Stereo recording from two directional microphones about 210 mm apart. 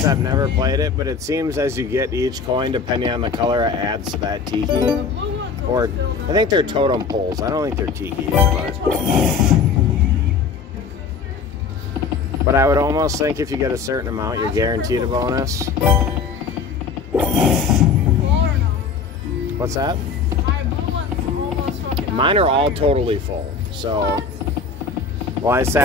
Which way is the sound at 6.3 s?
20° right (ahead or behind).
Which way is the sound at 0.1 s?
20° right (ahead or behind).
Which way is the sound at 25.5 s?
10° right (ahead or behind).